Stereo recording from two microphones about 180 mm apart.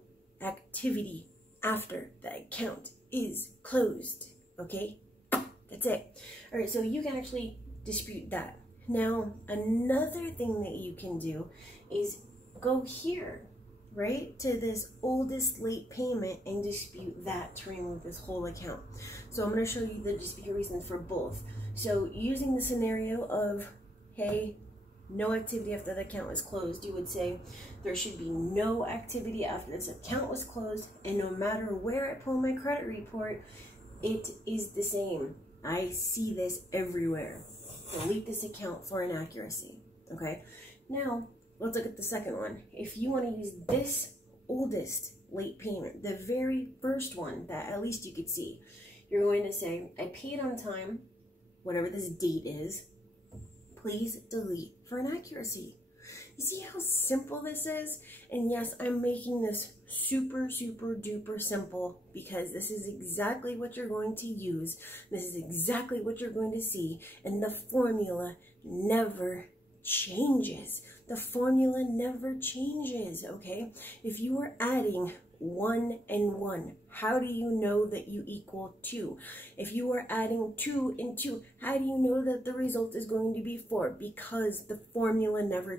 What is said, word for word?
activity after the account is closed. Okay, that's it. All right, so you can actually dispute that. Now, another thing that you can do is go here, right, to this oldest late payment and dispute that to remove this whole account. So I'm going to show you the dispute reason for both. So using the scenario of, hey, no activity after the account was closed, you would say there should be no activity after this account was closed, and no matter where I pull my credit report, it is the same. I see this everywhere. Delete this account for inaccuracy. Okay, now let's look at the second one. If you want to use this oldest late payment, the very first one that at least you could see, you're going to say, I paid on time, whatever this date is, please delete for inaccuracy. You see how simple this is? And yes, I'm making this super, super duper simple because this is exactly what you're going to use. This is exactly what you're going to see. And the formula never changes. The formula never changes, okay? If you are adding one and one, how do you know that you equal two? If you are adding two and two, how do you know that the result is going to be four? Because the formula never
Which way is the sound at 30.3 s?
15° left (ahead or behind).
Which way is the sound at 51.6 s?
20° left (ahead or behind).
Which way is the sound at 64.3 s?
10° left (ahead or behind).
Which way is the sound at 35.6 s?
20° left (ahead or behind).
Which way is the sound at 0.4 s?
10° left (ahead or behind).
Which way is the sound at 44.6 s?
15° left (ahead or behind).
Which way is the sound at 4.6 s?
10° left (ahead or behind).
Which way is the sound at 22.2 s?
10° left (ahead or behind).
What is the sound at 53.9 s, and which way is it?
A woman's voice, 15° left (ahead or behind).